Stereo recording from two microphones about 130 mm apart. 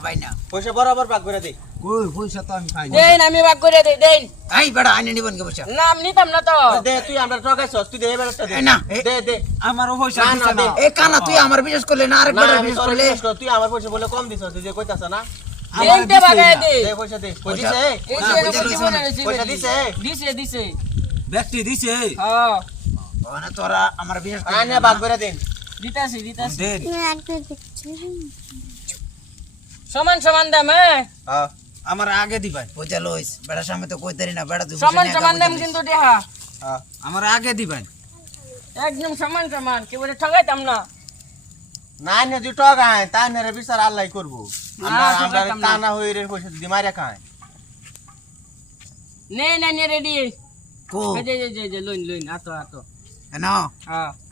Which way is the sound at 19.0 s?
25° left (ahead or behind).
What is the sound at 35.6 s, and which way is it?
Speech, 20° left (ahead or behind).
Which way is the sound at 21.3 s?
10° right (ahead or behind).